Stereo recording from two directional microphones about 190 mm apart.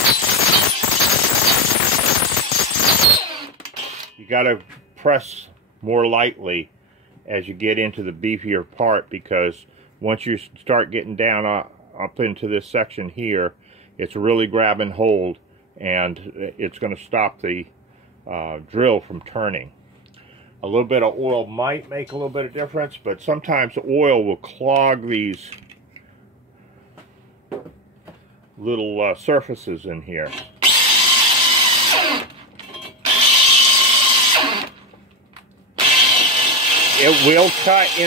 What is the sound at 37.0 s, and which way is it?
Speech, 35° right (ahead or behind).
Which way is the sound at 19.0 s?
35° right (ahead or behind).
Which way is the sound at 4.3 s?
40° right (ahead or behind).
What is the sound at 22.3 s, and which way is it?
Speech, 35° right (ahead or behind).